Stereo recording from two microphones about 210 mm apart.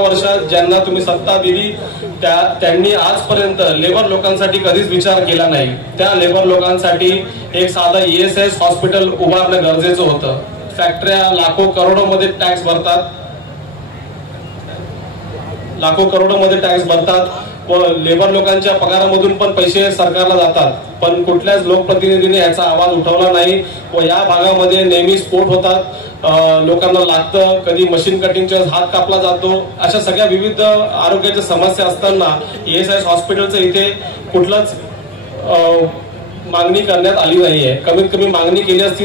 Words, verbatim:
वर्षात ज्यांना तुम्ही सत्ता दिली त्या त्यांनी आजपर्यंत लेबर लोकांसाठी कधीच विचार केला नाही। त्या लेबर लोकांसाठी एक साधा ईएसएस हॉस्पिटल उभारणं गरजेचं होतं। फॅक्टऱ्या लाखो करोडो मध्ये टॅक्स भरतात, लाखो करोडो मध्ये टॅक्स भरतात व लेबर लोकांच्या पगारामधून पण पैसे सरकारला जातात, पण कुठल्याच लोकप्रतिनिधीने याचा आवाज उठवला नाही व या भागामध्ये नेहमी स्फोट होतात, लोकांना लागतं, कधी मशीन कटिंगच्या हात कापला जातो, अशा सगळ्या विविध आरोग्याच्या समस्या असताना ईएसआयएस हॉस्पिटलचं इथे कुठलंच मागणी करण्यात आली नाहीये। कमीत कमी मागणी केली असती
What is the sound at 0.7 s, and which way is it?
A man's voice, 45° left (ahead or behind).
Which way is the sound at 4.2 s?
45° left (ahead or behind).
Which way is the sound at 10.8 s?
45° left (ahead or behind).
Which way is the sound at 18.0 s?
45° left (ahead or behind).